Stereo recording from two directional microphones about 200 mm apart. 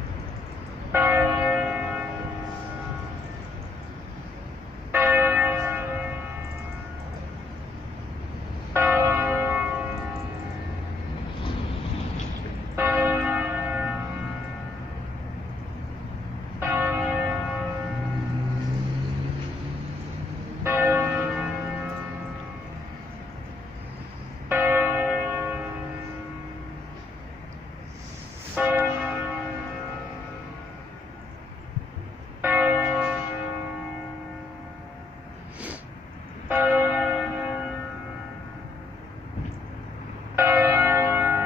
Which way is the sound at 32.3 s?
10° right (ahead or behind).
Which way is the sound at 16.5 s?
10° right (ahead or behind).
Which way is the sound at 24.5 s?
10° right (ahead or behind).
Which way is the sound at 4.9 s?
10° right (ahead or behind).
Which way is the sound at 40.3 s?
10° right (ahead or behind).